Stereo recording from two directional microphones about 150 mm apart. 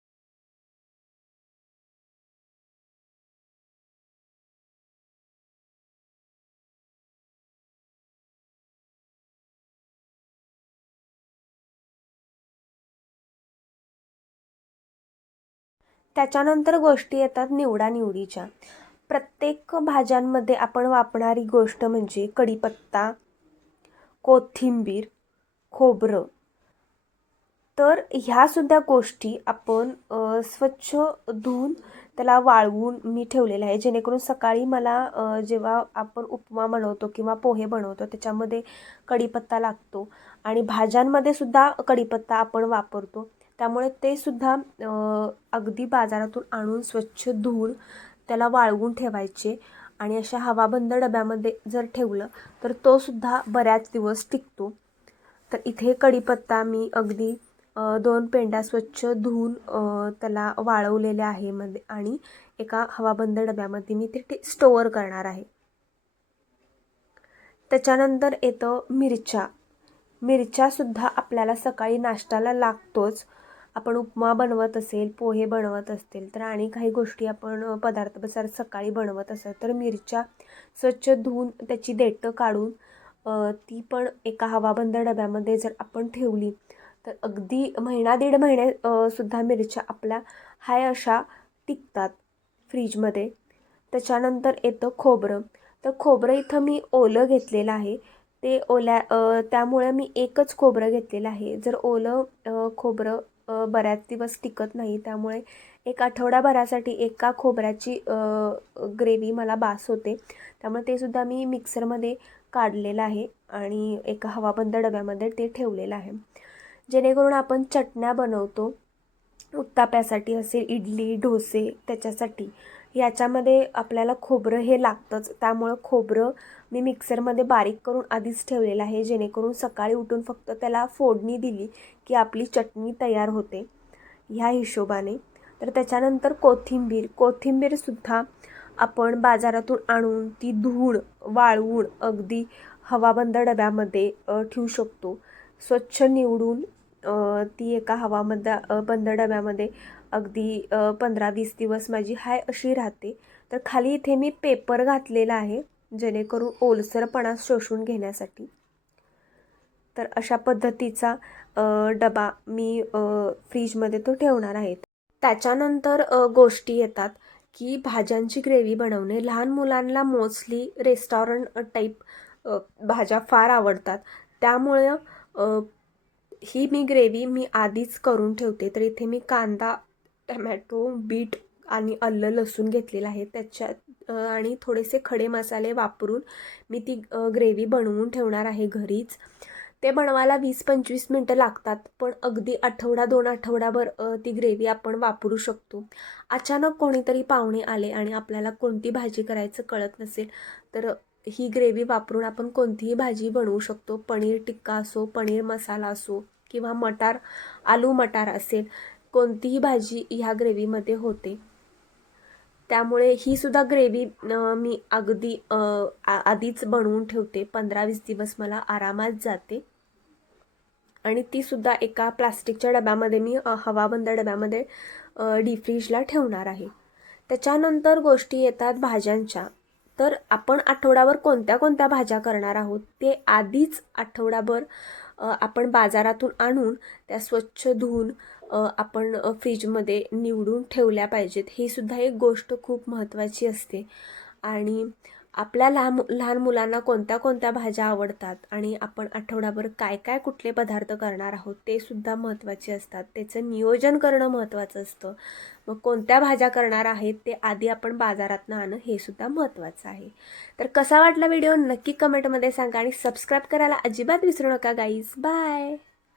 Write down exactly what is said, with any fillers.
त्याच्यानंतर गोष्टी येतात निवडानिवडीच्या. प्रत्येक भाज्यांमध्ये आपण वापरणारी गोष्ट म्हणजे कढीपत्ता, कोथिंबीर, खोबरं. तर ह्यासुद्धा गोष्टी आपण स्वच्छ धुवून त्याला वाळवून मी ठेवलेलं आहे, जेणेकरून सकाळी मला जेव्हा आपण उपमा बनवतो किंवा पोहे बनवतो त्याच्यामध्ये कढीपत्ता लागतो आणि भाज्यांमध्ये सुद्धा कढीपत्ता आपण वापरतो. त्यामुळे ते सुद्धा अगदी बाजारातून आणून स्वच्छ धुवून त्याला वाळवून ठेवायचे आणि अशा हवाबंद डब्यामध्ये जर ठेवलं तर तो सुद्धा बऱ्याच दिवस टिकतो. तर इथे कढीपत्ता मी अगदी दोन पेंड्या स्वच्छ धुवून त्याला वाळवलेल्या आहे मध्ये आणि एका हवाबंद डब्यामध्ये मी ते स्टोअर करणार आहे. त्याच्यानंतर येतं मिरच्या. मिरच्यासुद्धा आपल्याला सकाळी नाश्त्याला लागतोच. आपण उपमा बनवत असेल, पोहे बनवत असतील तर आणि काही गोष्टी आपण पदार्थ बसार सकाळी बनवत असेल तर मिरच्या स्वच्छ धुवून त्याची देठं काढून ती पण एका हवाबंद डब्यामध्ये जर आपण ठेवली तर अगदी महिना दीड महिने सुद्धा मिरच्या आपल्या हाय अशा टिकतात फ्रीजमध्ये. त्याच्यानंतर येतं खोबरं. तर खोबरं इथं मी ओलं घेतलेलं आहे. ते ओल्या त्यामुळे मी एकच खोबरं घेतलेलं आहे. जर ओलं खोबरं बऱ्याच दिवस टिकत नाही, त्यामुळे एक आठवडाभरासाठी एका खोबऱ्याची ग्रेव्ही मला बास होते. त्यामुळे ते सुद्धा मी मिक्सरमध्ये काढलेलं आहे आणि एका हवाबंद डब्यामध्ये ते ठेवलेलं आहे, जेणेकरून आपण चटण्या बनवतो उत्ताप्यासाठी असेल, इडली डोसे त्याच्यासाठी याच्यामध्ये आपल्याला खोबरं हे लागतंच. त्यामुळं खोबरं मी मिक्सरमध्ये बारीक करून आधीच ठेवलेलं आहे, जेणेकरून सकाळी उठून फक्त त्याला फोडणी दिली की आपली चटणी तयार होते ह्या हिशोबाने. तर त्याच्यानंतर कोथिंबीर. कोथिंबीरसुद्धा आपण बाजारातून आणून ती धुवून वाळवून अगदी हवाबंद डब्यामध्ये ठेवू शकतो. स्वच्छ निवडून ती एका हवाबंद बंद डब्यामध्ये अगदी पंधरा वीस दिवस माझी हाय अशी राहते. तर खाली इथे मी पेपर घातलेला आहे, जेणेकरून ओलसरपणा शोषून घेण्यासाठी. तर अशा पद्धतीचा डबा मी फ्रीजमध्ये तो ठेवणार आहे. त्याच्यानंतर गोष्टी येतात की भाज्यांची ग्रेव्ही बनवणे. लहान मुलांना मोस्टली रेस्टॉरंट टाईप भाज्या फार आवडतात, त्यामुळं ही मी ग्रेव्ही मी आधीच करून ठेवते. तर इथे मी कांदा, टमॅटो, बीट आणि आलं लसूण घेतलेलं आहे. त्याच्यात आणि थोडेसे खडे मसाले वापरून मी ती ग्रेव्ही बनवून ठेवणार आहे घरीच. ते बनवायला वीस पंचवीस मिनटं लागतात, पण अगदी आठवडा दोन आठवडाभर ती ग्रेव्ही आपण वापरू शकतो. अचानक कोणीतरी पाहुणे आले आणि आपल्याला कोणती भाजी करायचं कळत नसेल तर ही ग्रेव्ही वापरून आपण कोणतीही भाजी बनवू शकतो. पनीर टिक्का असो, पनीर मसाला असो किंवा मटार आलू मटार असेल, कोणतीही भाजी ह्या ग्रेव्हीमध्ये होते. त्यामुळे ही सुद्धा ग्रेव्ही मी अगदी आधीच बनवून ठेवते. पंधरा वीस दिवस मला आरामात जाते आणि ती सुद्धा एका प्लास्टिकच्या डब्यामध्ये मी हवाबंद डब्यामध्ये डीप फ्रीजला ठेवणार आहे. त्याच्यानंतर गोष्टी येतात भाज्यांच्या. तर आपण आठवड्यावर कोणत्या कोणत्या भाज्या करणार आहोत ते आधीच आठवडाभर आपण बाजारातून आणून त्या स्वच्छ धुवून आपण फ्रीजमध्ये निवडून ठेवल्या पाहिजेत. ही सुद्धा एक गोष्ट खूप महत्त्वाची असते. आणि आपल्या लहान लहान मुलांना कोणत्या कोणत्या भाज्या आवडतात आणि आपण आठवडाभर काय काय कुठले पदार्थ करणार आहोत ते सुद्धा महत्त्वाचे असतात. त्याचं नियोजन करणं महत्त्वाचं असतं. मग कोणत्या भाज्या करणार आहेत ते आधी आपण बाजारातून आणणं हे सुद्धा महत्त्वाचं आहे. तर कसा वाटला व्हिडिओ नक्की कमेंटमध्ये सांगा आणि सबस्क्राईब करायला अजिबात विसरू नका गाईज. बाय.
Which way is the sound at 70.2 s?
10° left (ahead or behind).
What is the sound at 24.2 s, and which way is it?
Speech, 10° left (ahead or behind).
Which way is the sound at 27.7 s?
10° left (ahead or behind).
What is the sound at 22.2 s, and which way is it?
Speech, 15° left (ahead or behind).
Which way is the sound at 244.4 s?
30° left (ahead or behind).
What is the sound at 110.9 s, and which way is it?
Speech, 5° left (ahead or behind).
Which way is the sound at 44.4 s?
5° left (ahead or behind).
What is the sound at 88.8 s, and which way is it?
Speech, 10° left (ahead or behind).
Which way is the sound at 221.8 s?
35° left (ahead or behind).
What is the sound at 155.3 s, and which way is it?
Speech, 10° left (ahead or behind).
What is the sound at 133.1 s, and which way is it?
A woman's voice, 10° left (ahead or behind).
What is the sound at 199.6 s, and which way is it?
Speech, 35° left (ahead or behind).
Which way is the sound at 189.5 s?
20° left (ahead or behind).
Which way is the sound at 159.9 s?
10° left (ahead or behind).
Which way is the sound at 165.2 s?
25° left (ahead or behind).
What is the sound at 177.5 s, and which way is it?
A woman's voice, 25° left (ahead or behind).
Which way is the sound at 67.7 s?
10° left (ahead or behind).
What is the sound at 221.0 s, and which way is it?
Speech, 30° left (ahead or behind).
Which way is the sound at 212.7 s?
30° left (ahead or behind).